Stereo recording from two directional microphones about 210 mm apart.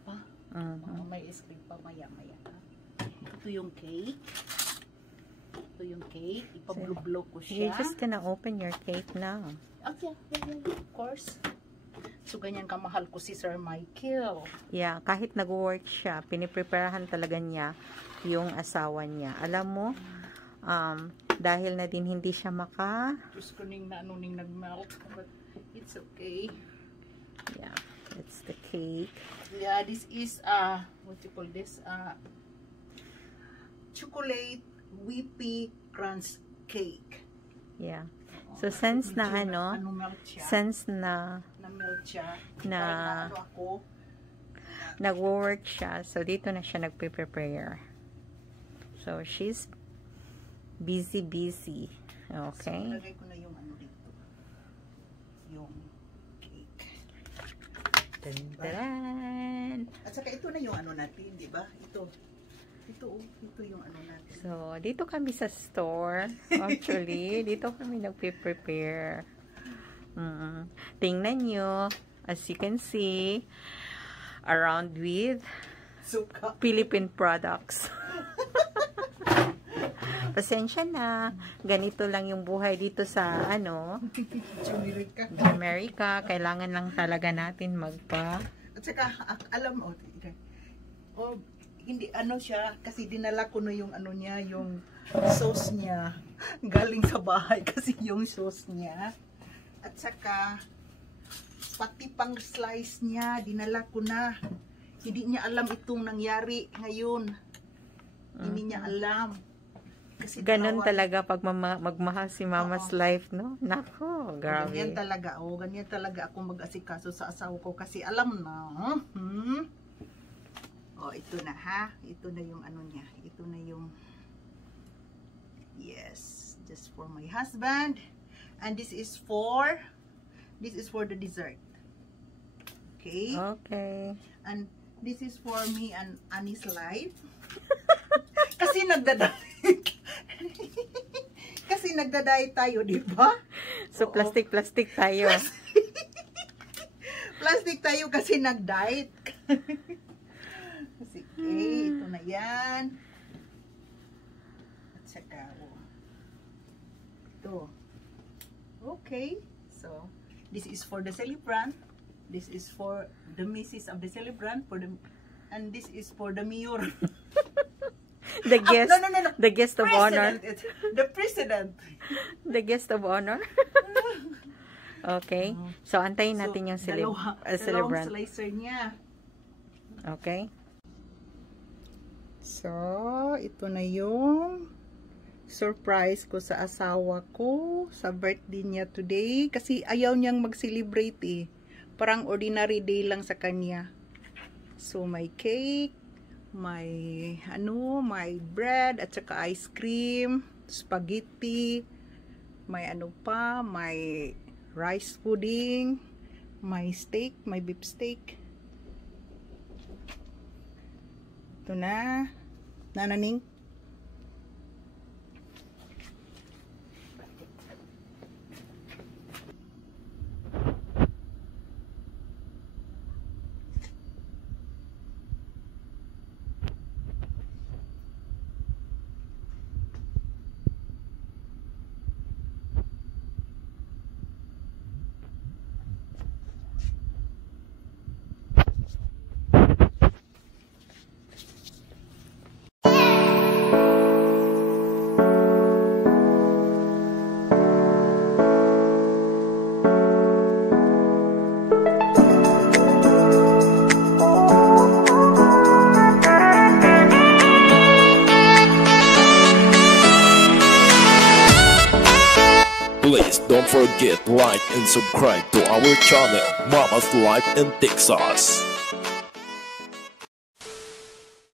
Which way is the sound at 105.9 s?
5° right (ahead or behind).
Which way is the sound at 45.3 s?
10° right (ahead or behind).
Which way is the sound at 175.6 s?
5° right (ahead or behind).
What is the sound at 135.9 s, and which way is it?
A woman's voice, centre (ahead or behind).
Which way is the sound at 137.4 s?
15° right (ahead or behind).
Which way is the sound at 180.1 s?
10° right (ahead or behind).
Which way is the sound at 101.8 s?
Centre (ahead or behind).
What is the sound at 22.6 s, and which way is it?
A woman's voice, 15° right (ahead or behind).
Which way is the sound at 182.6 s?
15° right (ahead or behind).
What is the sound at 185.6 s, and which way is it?
Speech, 15° right (ahead or behind).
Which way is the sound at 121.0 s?
Centre (ahead or behind).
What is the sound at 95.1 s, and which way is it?
Speech, 15° left (ahead or behind).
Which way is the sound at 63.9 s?
5° right (ahead or behind).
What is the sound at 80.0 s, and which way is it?
Speech, 10° right (ahead or behind).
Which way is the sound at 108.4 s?
Centre (ahead or behind).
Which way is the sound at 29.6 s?
15° left (ahead or behind).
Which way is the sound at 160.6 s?
Centre (ahead or behind).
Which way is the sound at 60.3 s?
55° left (ahead or behind).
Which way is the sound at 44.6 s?
10° right (ahead or behind).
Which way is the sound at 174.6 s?
10° right (ahead or behind).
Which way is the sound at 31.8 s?
10° left (ahead or behind).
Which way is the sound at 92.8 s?
15° right (ahead or behind).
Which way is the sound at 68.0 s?
5° right (ahead or behind).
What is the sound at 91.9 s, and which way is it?
A woman's voice, 40° right (ahead or behind).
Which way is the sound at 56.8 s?
20° left (ahead or behind).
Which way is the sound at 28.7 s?
10° right (ahead or behind).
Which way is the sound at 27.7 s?
5° right (ahead or behind).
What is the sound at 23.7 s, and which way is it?
Speech, 5° left (ahead or behind).